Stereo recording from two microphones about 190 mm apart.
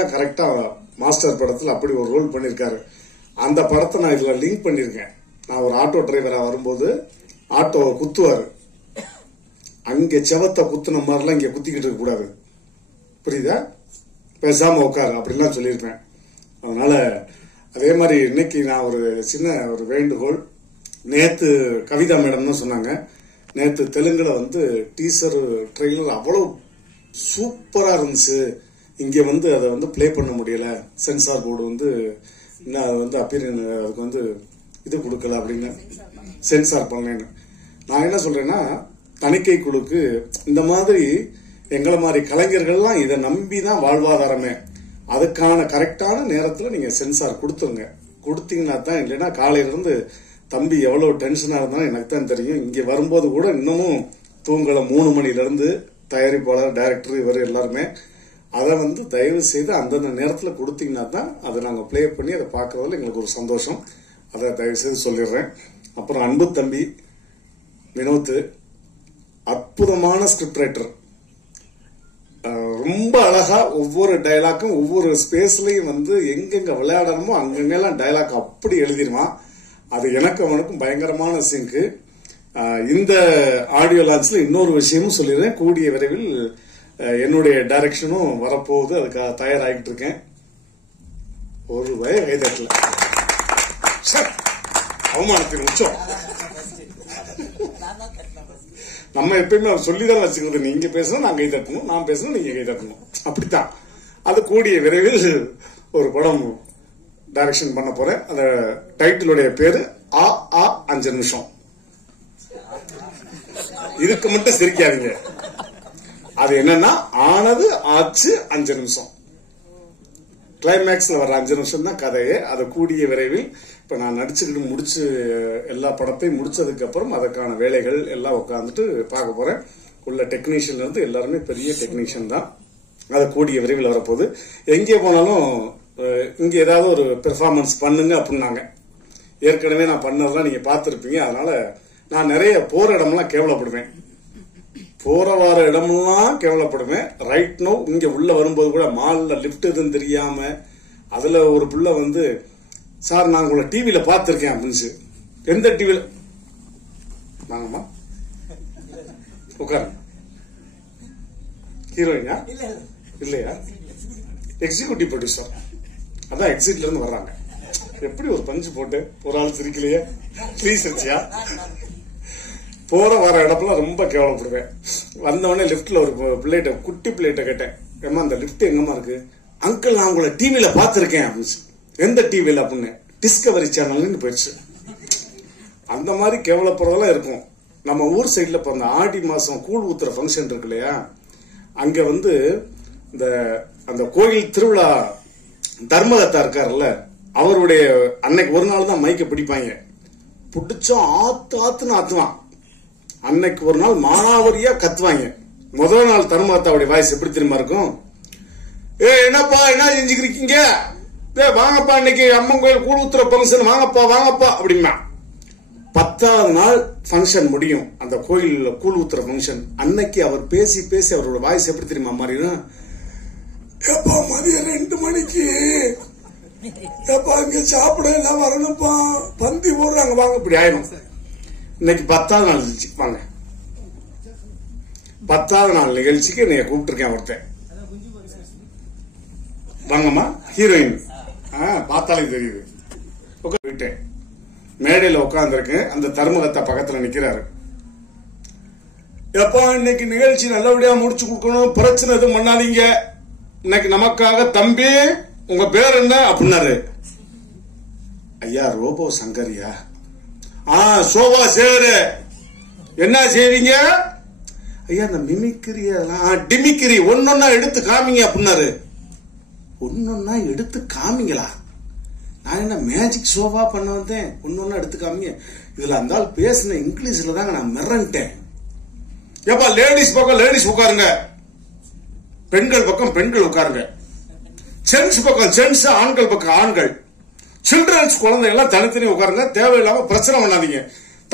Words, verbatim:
கரெக்டா மாஸ்டர் படத்துல அப்படி ஒரு ரோல் பண்ணிருக்காரு. அந்த படத்தை நான் இதுல லிங்க் பண்ணிருக்கேன். நான் ஒரு ஆட்டோ டிரைவரா வரும்போது ஆட்டோ குத்துவாரு. அங்க செவத்தை குத்துன மாதிரிலாம் இங்க குத்திக்கிட்டு இருக்க கூடாது, புரியுதா? பேசாம உட்காரு அப்படின்லாம் சொல்லியிருப்பேன். அதனால அதே மாதிரி இன்னைக்கு நான் ஒரு சின்ன ஒரு வேண்டுகோள். நேத்து கவிதா மேடம் தான் சொன்னாங்க, நேத்து தெலுங்குல வந்து டீசர் ட்ரெய்லர் அவ்வளவு சூப்பரா இருந்துச்சு, இங்க வந்து அதை வந்து பிளே பண்ண முடியல, சென்சார் போர்டு வந்து இன்னும் அது வந்து அப்பீரியன் அதுக்கு வந்து இது கொடுக்கல அப்படின்னு சென்சார் பண்ணலன்னு. நான் என்ன சொல்றேன்னா, தணிக்கை குழுக்கு இந்த மாதிரி எங்களை மாதிரி கலைஞர்கள்லாம் இதை நம்பிதான் வாழ்வாதாரமே. அதுக்கான கரெக்டான நேரத்துல நீங்க சென்சார் கொடுத்துருங்க. கொடுத்தீங்கன்னா தான், இல்லைன்னா காலையில இருந்து தம்பி எவ்வளவு டென்ஷனா இருந்தாலும் எனக்கு தான் தெரியும். இங்க வரும்போது கூட இன்னமும் தூங்கல. மூணு மணில இருந்து தயாரிப்பாளர், டைரக்டர், இவர் எல்லாருமே அதை வந்து தயவு செய்து அந்தந்த நேரத்துல கொடுத்தீங்கன்னா தான் அதை நாங்க பிளே பண்ணி அதை பார்க்கறதுல எங்களுக்கு ஒரு சந்தோஷம். அதை தயவு செய்து சொல்லிடுறேன். அப்புறம் அன்பு தம்பி வினோத் அற்புதமான ஸ்கிரிப்ட் ரைட்டர். ரொம்ப அழகா ஒவ்வொரு டைலாக்கும் ஒவ்வொரு ஸ்பேஸ்லயும் வந்து எங்கெங்க விளையாடணுமோ அங்கெல்லாம் டைலாக் அப்படி எழுதிடுவான். அது எனக்கு அவனுக்கும் பயங்கரமான சிங்கு. இந்த ஆடியோ லான்ச்ல இன்னொரு விஷயமும் சொல்லிடுறேன். கூடிய விரைவில் என்னுடைய டைரக்ஷனும் வரப்போகுது. அதுக்காக தயாராகிட்டு இருக்கேன். ஒரு வய கைதட்டல அவமானத்தின் உச்சம். நம்ம எப்பயுமே சொல்லிதான் வச்சுக்கிறது, நீங்க பேசணும் நான் கை தட்டணும், நான் பேசணும் நீங்க கை தட்டணும், அப்படித்தான். அது கூடிய விரைவில் ஒரு படம் டைரக்ஷன் பண்ண போறேன். அந்த டைட்டிலுடைய பேரு ஆ ஆ அஞ்சு நிமிஷம். இதுக்கு மட்டும் சிரிக்காதீங்க. அது என்னன்னா, ஆனது ஆச்சு அஞ்சு நிமிஷம். கிளைமேக்ஸ்ல வர அஞ்சு நிமிஷம் தான் கதையே. அதை கூடிய விரைவில் இப்ப நான் நடிச்சுக்கிட்டு முடிச்சு எல்லா படத்தையும் முடிச்சதுக்கு அப்புறம் அதற்கான வேலைகள் எல்லாம் உட்காந்துட்டு பார்க்க போறேன். உள்ள டெக்னீஷியன்ல இருந்து எல்லாருமே பெரிய டெக்னீஷியன் தான். அதை கூடிய விரைவில் வரப்போகுது. எங்கே போனாலும் இங்க ஏதாவது ஒரு பெர்ஃபார்மன்ஸ் பண்ணுங்க அப்படின்னாங்க. ஏற்கனவே நான் பண்ணதெல்லாம் நீங்க பார்த்திருப்பீங்க. அதனால நான் நிறைய போற இடம்லாம் கேவலப்படுவேன். போற வார இடமெல்லாம் கேவலப்படுவேன். ரைட் நோ இங்க உள்ள வரும்போது கூட மால்ல லிப்ட் எதுன்னு தெரியாம அதுல ஒரு பிள்ளை வந்து, சார் நான் உங்களை டிவியில பாத்திருக்கேன் அப்படின்னு. எந்த டிவியில? வாங்கம்மா உட்காரு. ஹீரோயினா இல்லையா? Executive producer. அதான் எக்ஸிட்ல இருந்து வர்றாங்க. எப்படி ஒரு பஞ்சு போட்டு ஒரு ஆள் சிரிக்கலையே? ப்ளீஸ் சிரிச்சியா? போற வர இடப்பெல்லாம் ரொம்ப கேவலப்படுவேன். வந்தவொடனே லிப்ட்ல ஒரு பிள்ளைகிட்ட, குட்டி பிள்ளைகிட்ட கேட்டேன், ஏமா அந்த லிப்ட் எங்கம்மா இருக்கு? அங்கிள் நான் உங்களை டிவியில பாத்திருக்கேன் அப்படின்னு. எந்த டிவியில அப்படின்னு? டிஸ்கவரி சேனல்னு போயிடுச்சு. அந்த மாதிரி கேவலப்படுறதெல்லாம் இருக்கும். நம்ம ஊர் சைட்ல இப்ப அந்த ஆடி மாசம் கூழ் ஊத்துற ஃபங்க்ஷன் இருக்கு இல்லையா, அங்க வந்து இந்த அந்த கோயில் திருவிழா தர்மகத்தா இருக்காருல்ல, அவருடைய அன்னைக்கு ஒரு நாள் தான் மைக்க பிடிப்பாங்க. பிடிச்சா ஆத்து ஆத்துன்னு ஆத்துவான். அன்னைக்கு ஒரு நாள் மானாவரியா கத்துவாங்க. முதல் நாள் தர்மகத்தாவுடைய வாய்ஸ் எப்படி தெரியுமா இருக்கும்? ஏ என்னப்பா என்ன செஞ்சுக்கிறீங்க? வாங்கப்பா இன்னைக்கு அம்மன் கோயில் கூழ் ஊத்துற ஃபங்க்ஷன், வாங்கப்பா வாங்கப்பா அப்படின்னா. பத்தாவது நாள் ஃபங்க்ஷன் முடியும், அந்த கோயில் கூழ் ஊத்துற ஃபங்க்ஷன். அன்னைக்கு அவர் பேசி பேசி அவரோட வாய்ஸ் எப்படி தெரியுமா மாறினா, எப்பா மதியம் ரெண்டு மணிக்கு எப்பா இங்க சாப்பிட எல்லாம் வரணும்ப்பா, பந்தி போடுறாங்க வாங்க, இப்படி ஆயிடும். இன்னைக்கு பத்தாவது நாள் நிகழ்ச்சி வாங்க, பத்தாவது நாள் நிகழ்ச்சிக்கு நீங்க கூப்பிட்டுருக்கேன் ஒருத்தன். வாங்கம்மா ஹீரோயின், பார்த்தாலே தெரியுது. போயிட்டேன், மேடையில உட்கார்ந்துருக்கேன். அந்த தர்மகத்தா பக்கத்துல நிக்கிறாரு. எப்பா இன்னைக்கு நிகழ்ச்சி நல்லபடியா முடிச்சு கொடுக்கணும், பிரச்சனை எதுவும் பண்ணாதீங்க, இன்னைக்கு நமக்காக தம்பி உங்க பேர் என்ன அப்படின்னாரு. ஐயா ரோபோ சங்கரியா? ஆ சோபா சேரு. என்ன செய்வீங்க? ஐயா இந்த மிமிக்கிரி அதெல்லாம் டிமிக்கிரி ஒன்னொன்னா எடுத்து காமிங்க அப்படின்னாரு. ஒன்னொன்னா எடுத்து காமிங்களா? நான் என்ன மேஜிக் ஷோவா பண்ண வந்தேன்? ஒன்னொன்னா எடுத்து காமிங்க. இதுல அந்த ஆள் பேசின இங்கிலீஷ்ல தாங்க நான் மிரண்டேன். ஏப்பா லேடிஸ் பக்கம் லேடிஸ் உட்காருங்க, பெண்கள் பக்கம் பெண்கள் உட்காருங்க, ஜென்ஸ் பக்கம் ஜென்ஸ், ஆண்கள் பக்கம் ஆண்கள், சில்ட்ரன்ஸ் குழந்தை எல்லாம் தனித்தனி உட்காருங்க, தேவையில்லாம பிரச்சனை பண்ணாதீங்க.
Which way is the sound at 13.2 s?
60° left (ahead or behind).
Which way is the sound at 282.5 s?
60° left (ahead or behind).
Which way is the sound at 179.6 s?
60° left (ahead or behind).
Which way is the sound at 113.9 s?
60° left (ahead or behind).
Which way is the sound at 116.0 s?
65° left (ahead or behind).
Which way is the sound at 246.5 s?
60° left (ahead or behind).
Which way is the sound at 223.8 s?
60° left (ahead or behind).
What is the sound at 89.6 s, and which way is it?
Speech, 60° left (ahead or behind).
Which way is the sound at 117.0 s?
60° left (ahead or behind).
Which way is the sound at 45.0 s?
60° left (ahead or behind).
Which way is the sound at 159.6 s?
60° left (ahead or behind).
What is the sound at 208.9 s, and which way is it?
Speech, 55° left (ahead or behind).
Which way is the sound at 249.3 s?
60° left (ahead or behind).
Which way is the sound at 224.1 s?
60° left (ahead or behind).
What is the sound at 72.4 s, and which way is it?
Speech, 60° left (ahead or behind).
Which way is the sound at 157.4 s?
60° left (ahead or behind).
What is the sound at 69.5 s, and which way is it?
Speech, 60° left (ahead or behind).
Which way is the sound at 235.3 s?
60° left (ahead or behind).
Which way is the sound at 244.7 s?
60° left (ahead or behind).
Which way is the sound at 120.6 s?
60° left (ahead or behind).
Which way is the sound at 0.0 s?
60° left (ahead or behind).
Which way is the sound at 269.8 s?
65° left (ahead or behind).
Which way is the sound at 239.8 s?
60° left (ahead or behind).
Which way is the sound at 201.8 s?
60° left (ahead or behind).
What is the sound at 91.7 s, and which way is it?
Speech, 60° left (ahead or behind).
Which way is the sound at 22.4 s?
55° left (ahead or behind).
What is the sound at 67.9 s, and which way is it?
Speech, 60° left (ahead or behind).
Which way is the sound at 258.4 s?
65° left (ahead or behind).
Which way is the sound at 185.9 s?
60° left (ahead or behind).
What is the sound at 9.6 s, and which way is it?
Speech, 60° left (ahead or behind).